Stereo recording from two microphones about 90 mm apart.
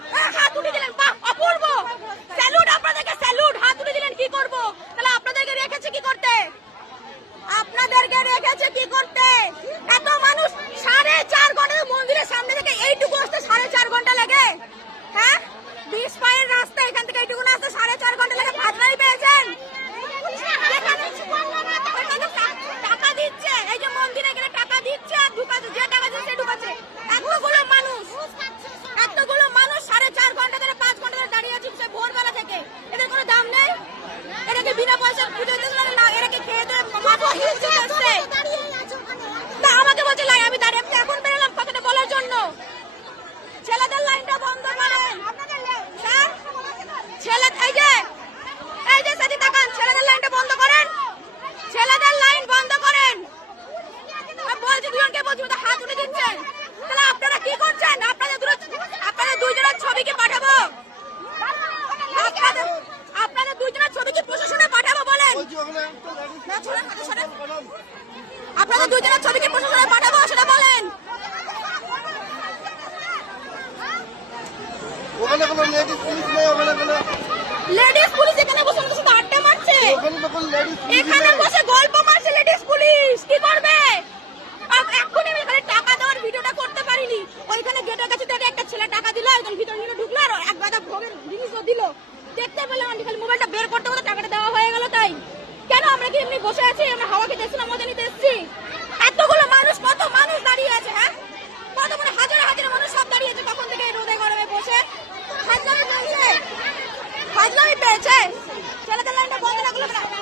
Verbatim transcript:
হাত উঠে দিলেন, বাহ অপূর্ব, স্যালুট আপনাদেরকে, স্যালুট। হাত উঠে দিলেন, কি করব? তাহলে আপনাদেরকে রেখেছে কি করতে? আপনাদেরকে রেখেছে কি করতে? এত মানুষ সাড়ে চার ঘন্টা মন্দিরের সামনে থেকে এইটুকু আসতে সাড়ে চার ঘন্টা লাগে? হ্যাঁ, বিশ পায়ের রাস্তা, এখান থেকে এইটুকু আসতে সাড়ে চার ঘন্টা লাগে। ভাতরাই পেয়েছেন? টাকা দিচ্ছে, এই যে মন্দিরে গেলে টাকা দিচ্ছে আর ঢুকাচ্ছে, যে টাকা দিচ্ছে ঢুকাচ্ছে। এতগুলো মানুষ, এতগুলো মানুষ সাড়ে চার ঘন্টা ধরে পাঁচ ঘন্টা ধরে দাঁড়িয়ে আছে সে ভোরবেলা থেকে। এদের কোনো দাম নেই? এটাকে বিনা পয়সার পুজো দিতে না, এটাকে খেয়ে ধরে আমাকে বলছে লাই, আমি দাঁড়িয়ে এখন বেরোলাম কথাটা বলার জন্য। ছেলেদের লাইনটা বন্ধ করেন স্যার, ছেলে এই যে এই যে সাথে তাকান, ছেলেদের লাইনটা বন্ধ করেন, ছেলেদের লাইন বন্ধ করেন। বলছি দুজনকে বলছি, হাত উঠে দিচ্ছেন। তাহলে আপনারা কি করছেন? আপনাদের আপনাদের দুইজনের ছবি কি পাঠাবো? আপনাদের আপনাদের দুইজনের ছবি কি প্রশাসনে পাঠাবো বলেন? আপনাদের দুইজনের ছবি কি প্রশাসনে পাঠাবো সেটা বলেন। ওখানে কোনো লেডিস পুলিশ নেই, ওখানে কোনো লেডিস পুলিশ এখানে বসে বসে আড্ডা মারছে, এখানে বসে গল্প মারছে লেডিস পুলিশ। কি করবে? এক্ষুনি আমি এখানে টাকা দেওয়ার ভিডিওটা করতে পারিনি, ওইখানে গেটের কাছে থেকে একটা ছেলে টাকা দিল, একদম ভিতরে নিয়ে ঢুকলো আর এক গাদা ভোগের জিনিসও দিল। দেখতে পেলাম আমি খালি মোবাইলটা বের করতে করতে টাকাটা দেওয়া হয়ে গেল। তাই কেন? আমরা কি এমনি বসে আছি? আমরা হাওয়া খেতে এসেছিলাম, মজা নিতে এসেছি? এতগুলো মানুষ, কত মানুষ দাঁড়িয়ে আছে, হ্যাঁ কত মানে হাজার হাজার মানুষ সব দাঁড়িয়ে আছে তখন থেকে রোদে গরমে বসে। ফাজলামি পেয়েছে, ফাজলামি পেয়েছে। ছেলেদের লাইনটা বন্ধ না করলে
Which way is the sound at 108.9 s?
20° right (ahead or behind).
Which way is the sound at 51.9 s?
5° left (ahead or behind).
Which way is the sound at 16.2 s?
15° left (ahead or behind).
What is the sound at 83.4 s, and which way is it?
Speech, 10° right (ahead or behind).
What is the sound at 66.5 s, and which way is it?
Speech, 45° right (ahead or behind).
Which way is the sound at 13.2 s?
30° left (ahead or behind).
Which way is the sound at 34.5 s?
25° right (ahead or behind).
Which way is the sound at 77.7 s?
40° right (ahead or behind).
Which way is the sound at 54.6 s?
15° left (ahead or behind).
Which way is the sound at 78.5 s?
75° right (ahead or behind).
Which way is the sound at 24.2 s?
20° right (ahead or behind).